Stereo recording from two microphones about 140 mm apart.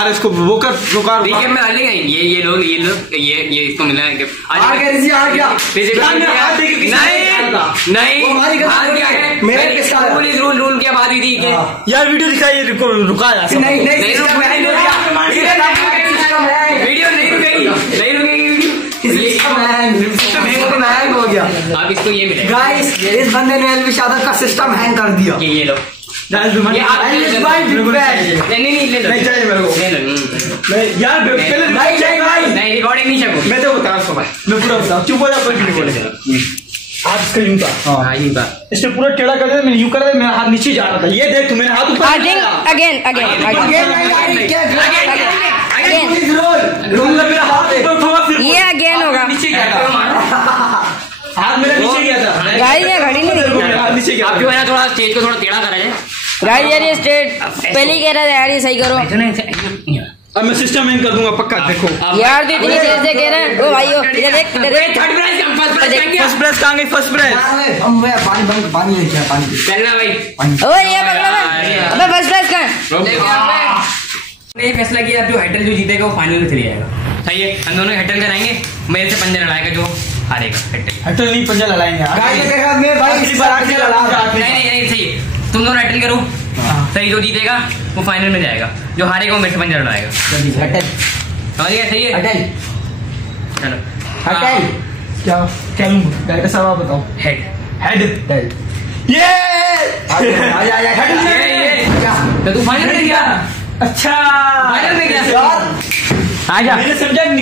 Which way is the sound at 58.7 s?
25° left (ahead or behind).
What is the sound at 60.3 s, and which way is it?
A man's voice, 40° right (ahead or behind).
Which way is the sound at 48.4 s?
15° left (ahead or behind).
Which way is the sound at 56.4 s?
10° left (ahead or behind).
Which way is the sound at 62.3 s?
Centre (ahead or behind).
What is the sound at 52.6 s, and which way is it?
A woman's voice, 25° left (ahead or behind).